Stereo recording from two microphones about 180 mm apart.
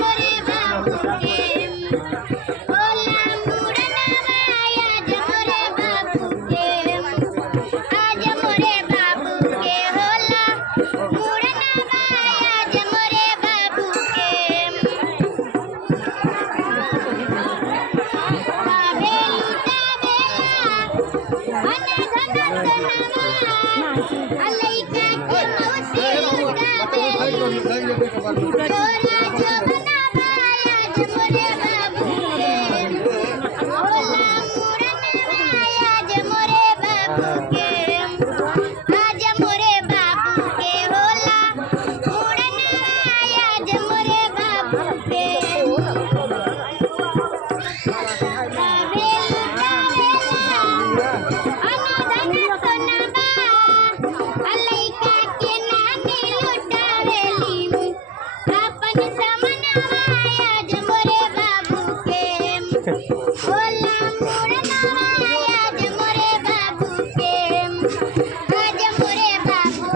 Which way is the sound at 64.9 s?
25° right (ahead or behind).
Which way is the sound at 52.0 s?
35° right (ahead or behind).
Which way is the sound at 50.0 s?
35° right (ahead or behind).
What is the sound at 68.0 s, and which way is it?
Music, 40° right (ahead or behind).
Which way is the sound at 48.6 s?
35° right (ahead or behind).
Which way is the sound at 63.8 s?
35° right (ahead or behind).